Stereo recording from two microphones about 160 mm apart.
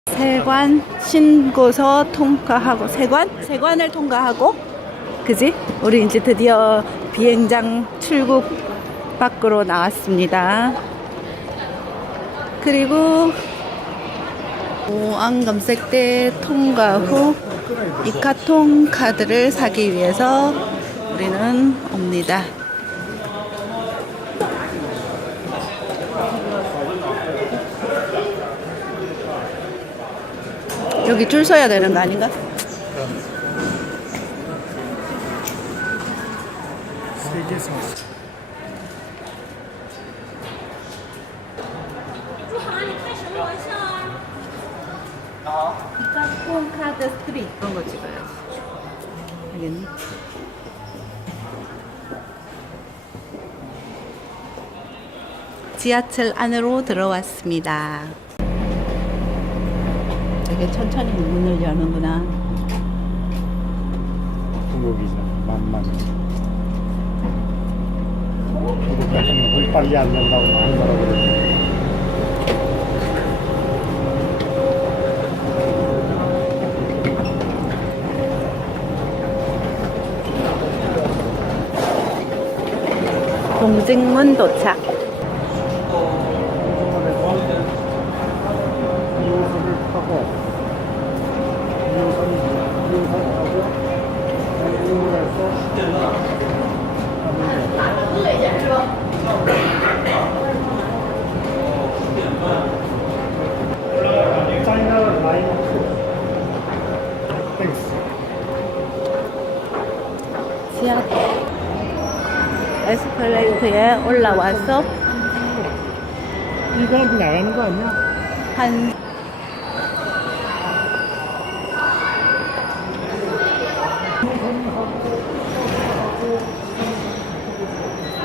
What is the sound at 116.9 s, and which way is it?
Speech, 55° right (ahead or behind).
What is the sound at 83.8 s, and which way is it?
Speech, 10° right (ahead or behind).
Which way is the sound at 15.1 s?
Centre (ahead or behind).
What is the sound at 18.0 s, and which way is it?
Speech, 5° left (ahead or behind).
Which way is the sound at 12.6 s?
10° left (ahead or behind).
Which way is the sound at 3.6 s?
35° left (ahead or behind).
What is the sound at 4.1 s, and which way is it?
A woman's voice, 20° left (ahead or behind).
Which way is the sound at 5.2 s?
10° left (ahead or behind).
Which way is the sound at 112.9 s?
10° right (ahead or behind).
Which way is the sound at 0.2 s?
15° left (ahead or behind).